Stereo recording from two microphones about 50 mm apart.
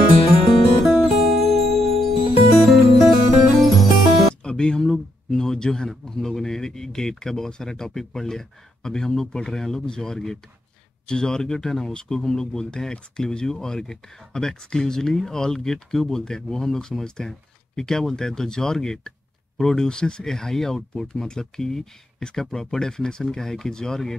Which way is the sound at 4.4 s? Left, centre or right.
Centre.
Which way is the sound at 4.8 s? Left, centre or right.
Centre.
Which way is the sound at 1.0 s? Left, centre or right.
Centre.